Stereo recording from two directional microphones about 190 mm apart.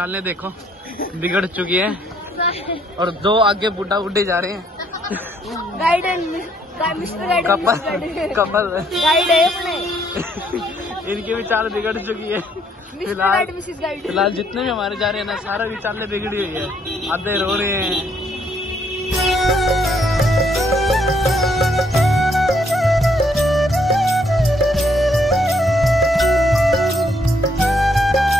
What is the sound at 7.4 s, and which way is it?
A man's voice, 15° right (ahead or behind).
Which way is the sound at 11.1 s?
10° right (ahead or behind).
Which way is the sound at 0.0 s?
10° right (ahead or behind).